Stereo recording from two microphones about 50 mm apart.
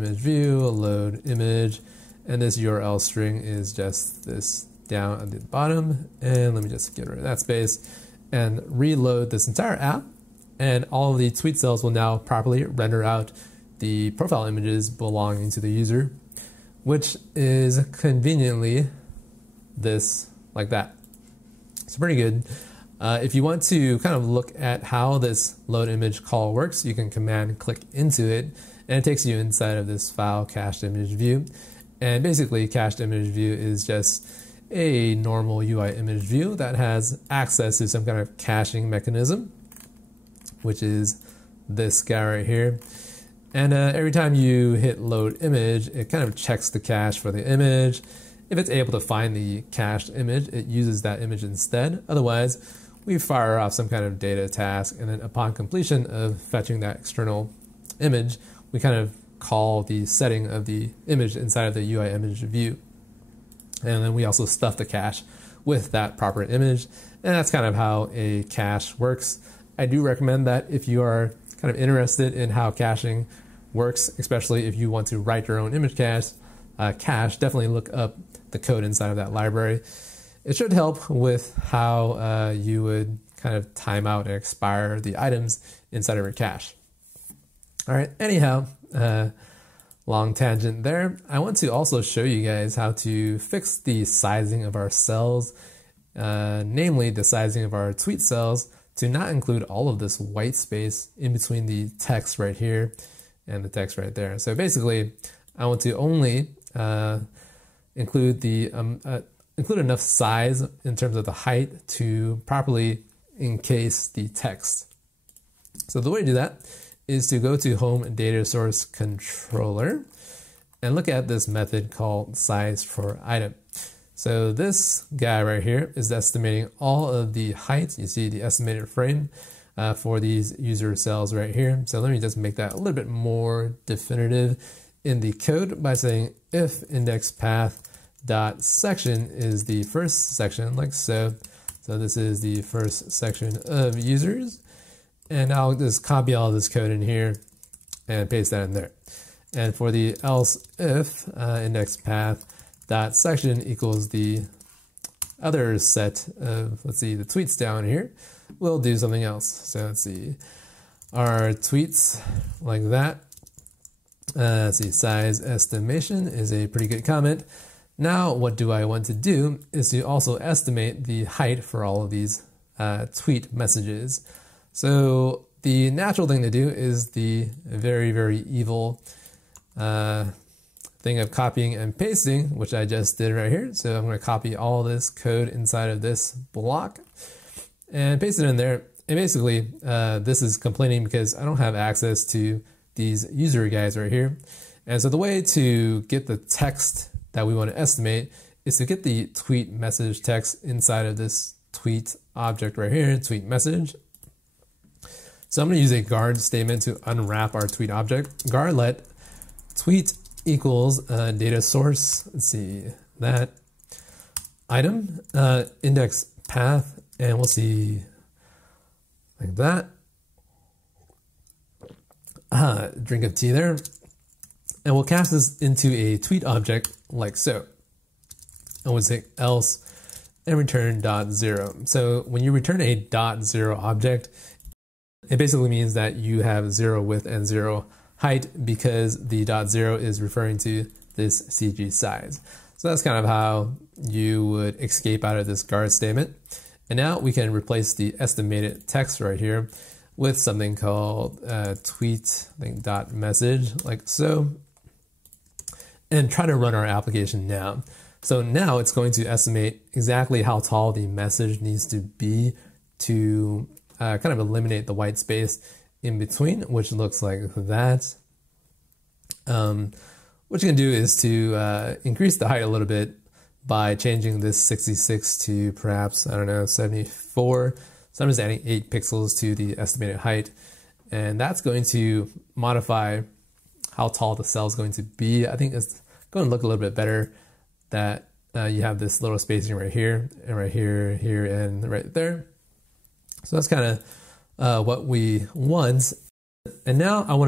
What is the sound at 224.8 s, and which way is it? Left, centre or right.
Speech, right.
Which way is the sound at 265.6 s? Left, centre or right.
Centre.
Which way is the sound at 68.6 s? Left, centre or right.
Centre.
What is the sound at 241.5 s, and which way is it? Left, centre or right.
Speech, right.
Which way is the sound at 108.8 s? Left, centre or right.
Centre.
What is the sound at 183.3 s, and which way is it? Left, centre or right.
Speech, centre.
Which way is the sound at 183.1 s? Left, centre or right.
Centre.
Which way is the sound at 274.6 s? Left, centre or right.
Centre.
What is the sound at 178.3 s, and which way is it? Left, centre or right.
Speech, centre.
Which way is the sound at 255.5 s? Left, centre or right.
Centre.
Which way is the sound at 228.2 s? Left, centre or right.
Centre.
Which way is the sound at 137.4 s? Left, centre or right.
Centre.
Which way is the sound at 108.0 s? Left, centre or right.
Right.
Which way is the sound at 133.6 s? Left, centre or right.
Centre.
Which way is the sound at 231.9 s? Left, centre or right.
Right.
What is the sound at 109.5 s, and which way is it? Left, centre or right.
Speech, right.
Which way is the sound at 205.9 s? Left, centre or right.
Centre.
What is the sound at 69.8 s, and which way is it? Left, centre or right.
Speech, right.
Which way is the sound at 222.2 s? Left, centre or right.
Right.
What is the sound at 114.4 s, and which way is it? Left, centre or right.
Speech, centre.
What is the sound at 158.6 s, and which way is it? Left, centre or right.
Speech, centre.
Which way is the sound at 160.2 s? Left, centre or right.
Centre.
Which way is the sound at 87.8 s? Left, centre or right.
Right.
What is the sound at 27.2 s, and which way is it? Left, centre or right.
Speech, centre.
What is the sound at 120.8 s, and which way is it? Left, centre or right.
Speech, centre.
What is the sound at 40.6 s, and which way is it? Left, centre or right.
Speech, centre.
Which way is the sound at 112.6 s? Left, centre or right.
Right.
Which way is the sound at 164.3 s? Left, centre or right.
Centre.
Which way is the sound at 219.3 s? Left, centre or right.
Centre.